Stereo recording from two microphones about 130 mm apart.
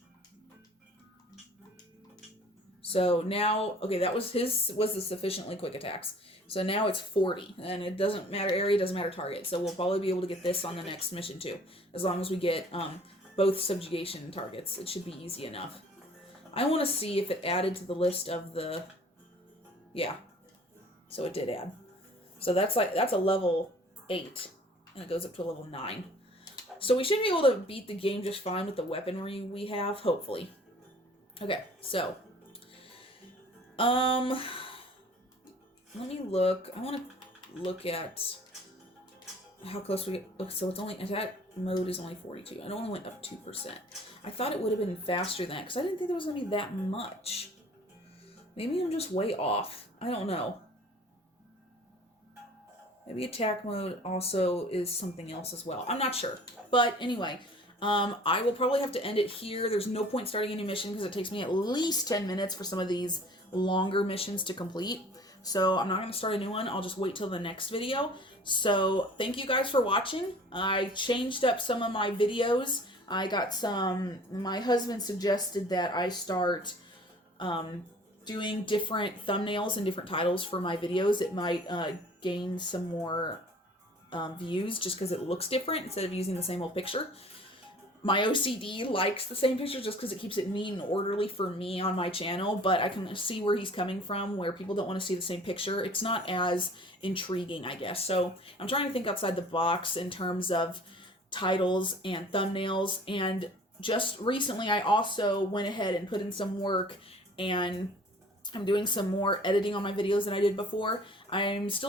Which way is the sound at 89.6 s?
45° left (ahead or behind).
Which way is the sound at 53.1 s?
50° left (ahead or behind).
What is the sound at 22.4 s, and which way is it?
Speech, 45° left (ahead or behind).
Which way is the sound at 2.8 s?
45° left (ahead or behind).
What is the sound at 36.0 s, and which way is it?
Speech, 50° left (ahead or behind).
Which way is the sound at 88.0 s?
40° left (ahead or behind).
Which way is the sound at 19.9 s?
45° left (ahead or behind).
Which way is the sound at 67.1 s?
40° left (ahead or behind).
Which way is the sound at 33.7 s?
45° left (ahead or behind).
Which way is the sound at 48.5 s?
50° left (ahead or behind).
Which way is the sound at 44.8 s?
45° left (ahead or behind).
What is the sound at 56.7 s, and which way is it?
Speech, 40° left (ahead or behind).